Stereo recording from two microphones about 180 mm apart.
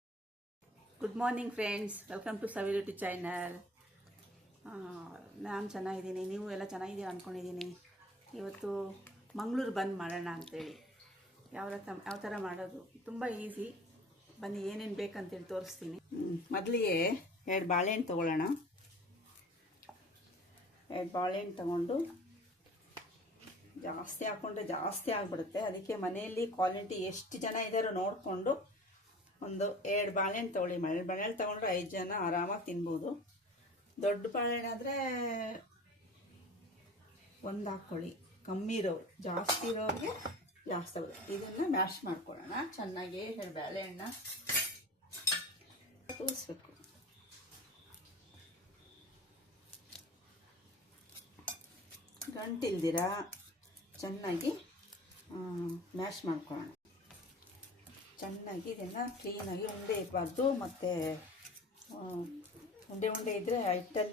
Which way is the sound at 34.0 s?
55° left (ahead or behind).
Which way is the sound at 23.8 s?
45° left (ahead or behind).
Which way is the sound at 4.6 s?
5° right (ahead or behind).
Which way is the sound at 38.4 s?
40° left (ahead or behind).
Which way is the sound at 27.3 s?
45° left (ahead or behind).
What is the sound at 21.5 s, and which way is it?
Speech, 25° left (ahead or behind).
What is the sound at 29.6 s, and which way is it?
Speech, 45° left (ahead or behind).